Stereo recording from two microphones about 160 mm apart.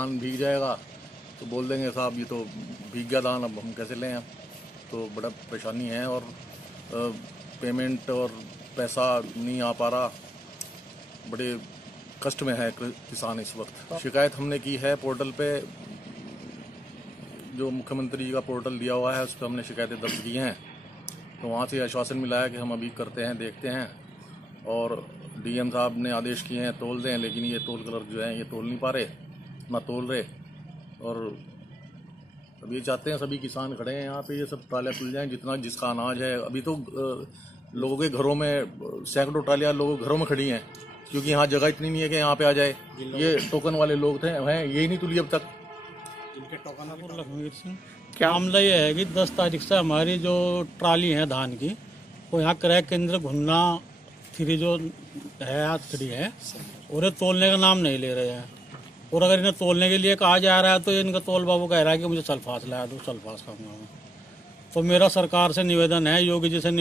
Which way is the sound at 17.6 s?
15° left (ahead or behind).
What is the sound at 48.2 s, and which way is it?
A man's voice, 10° left (ahead or behind).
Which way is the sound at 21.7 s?
15° left (ahead or behind).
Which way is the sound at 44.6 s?
10° left (ahead or behind).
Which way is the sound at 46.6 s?
40° left (ahead or behind).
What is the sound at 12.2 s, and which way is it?
Speech, 15° left (ahead or behind).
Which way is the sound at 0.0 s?
10° left (ahead or behind).